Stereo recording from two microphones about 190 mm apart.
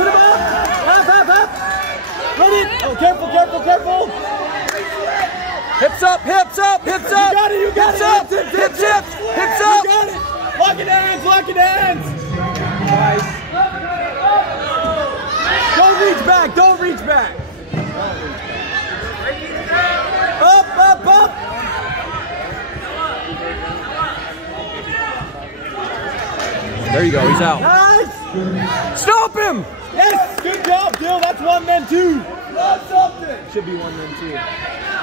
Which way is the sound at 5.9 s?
5° left (ahead or behind).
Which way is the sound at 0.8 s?
65° right (ahead or behind).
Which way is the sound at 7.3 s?
45° right (ahead or behind).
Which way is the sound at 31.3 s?
40° right (ahead or behind).